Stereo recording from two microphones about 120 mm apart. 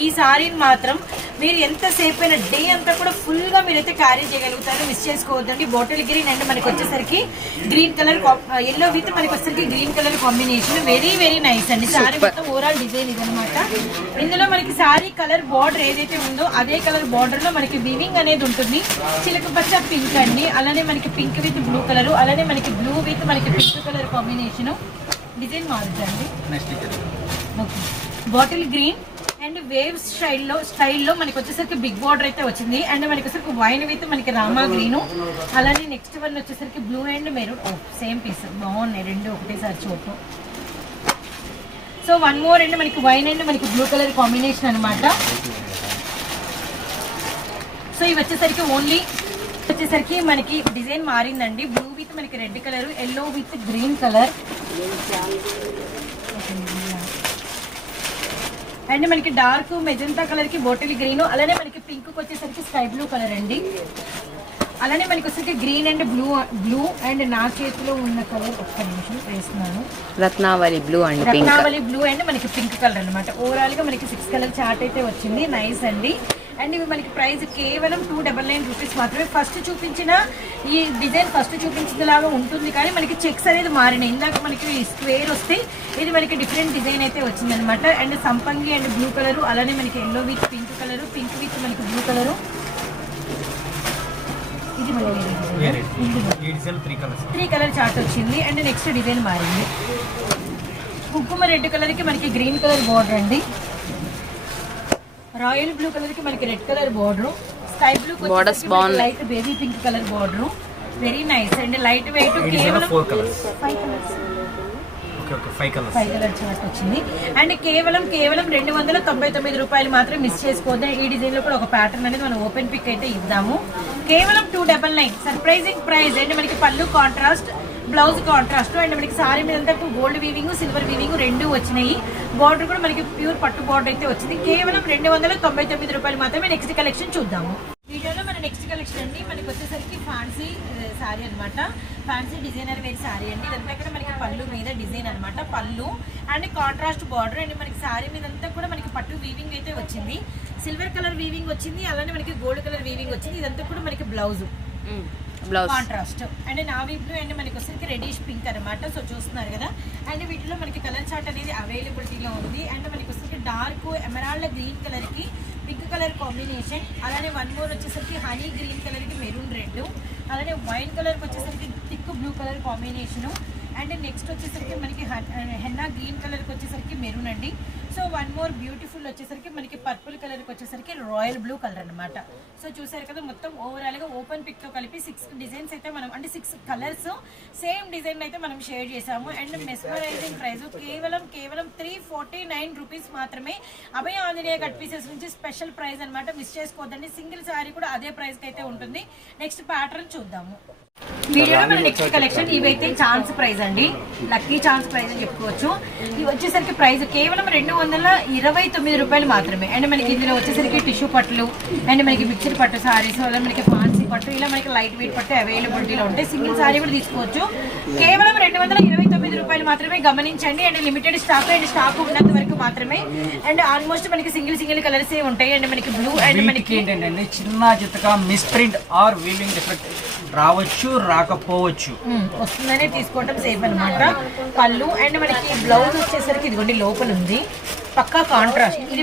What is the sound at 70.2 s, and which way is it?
Speech, 5° right (ahead or behind).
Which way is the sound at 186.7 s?
10° left (ahead or behind).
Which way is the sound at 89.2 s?
20° left (ahead or behind).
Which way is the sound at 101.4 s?
15° left (ahead or behind).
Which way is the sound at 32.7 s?
15° left (ahead or behind).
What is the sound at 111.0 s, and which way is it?
A woman's voice, 15° left (ahead or behind).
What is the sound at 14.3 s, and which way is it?
A woman's voice, 15° left (ahead or behind).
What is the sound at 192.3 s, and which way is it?
A woman's voice, 10° left (ahead or behind).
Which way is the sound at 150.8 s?
10° left (ahead or behind).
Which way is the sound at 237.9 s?
10° left (ahead or behind).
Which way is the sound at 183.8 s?
10° left (ahead or behind).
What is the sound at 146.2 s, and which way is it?
A woman's voice, 10° left (ahead or behind).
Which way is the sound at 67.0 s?
15° left (ahead or behind).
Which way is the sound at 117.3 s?
20° left (ahead or behind).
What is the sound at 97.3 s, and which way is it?
A woman's voice, 15° left (ahead or behind).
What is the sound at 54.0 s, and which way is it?
Speech, 15° left (ahead or behind).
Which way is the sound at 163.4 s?
20° left (ahead or behind).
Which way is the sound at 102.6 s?
Centre (ahead or behind).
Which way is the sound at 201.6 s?
20° left (ahead or behind).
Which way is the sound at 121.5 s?
20° left (ahead or behind).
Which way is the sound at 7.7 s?
30° left (ahead or behind).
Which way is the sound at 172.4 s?
5° left (ahead or behind).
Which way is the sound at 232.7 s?
20° left (ahead or behind).